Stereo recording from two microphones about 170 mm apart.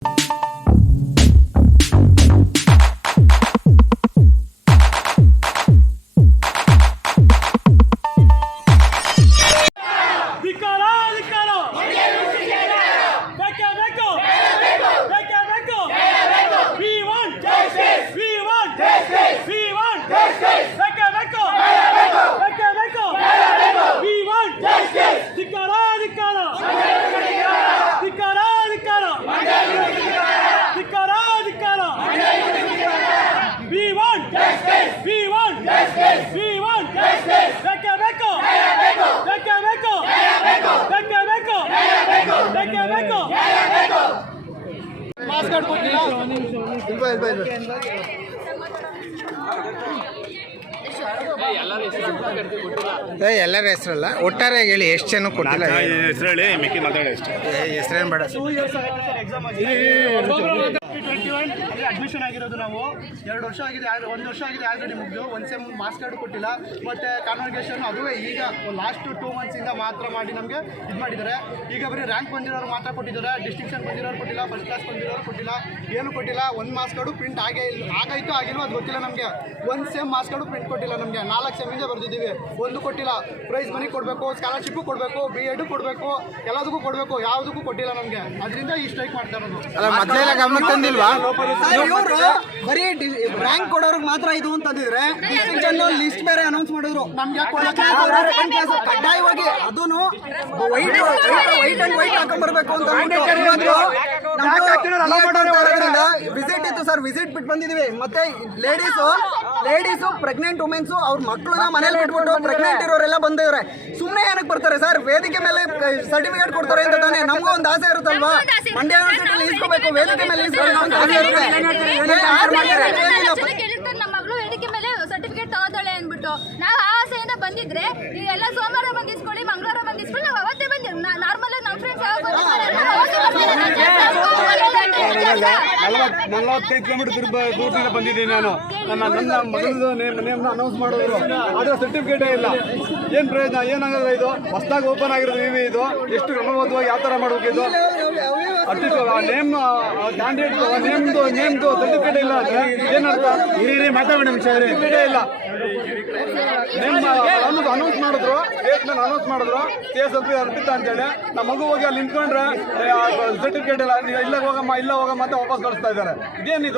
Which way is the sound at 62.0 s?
35° left (ahead or behind).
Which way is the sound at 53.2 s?
10° right (ahead or behind).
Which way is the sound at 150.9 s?
5° left (ahead or behind).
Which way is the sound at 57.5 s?
5° left (ahead or behind).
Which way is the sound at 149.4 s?
5° left (ahead or behind).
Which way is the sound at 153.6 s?
85° right.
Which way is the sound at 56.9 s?
55° left (ahead or behind).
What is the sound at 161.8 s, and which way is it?
A man's voice, 5° left (ahead or behind).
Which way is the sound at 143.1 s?
Centre (ahead or behind).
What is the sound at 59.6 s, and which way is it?
Speech, 35° right (ahead or behind).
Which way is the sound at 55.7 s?
40° left (ahead or behind).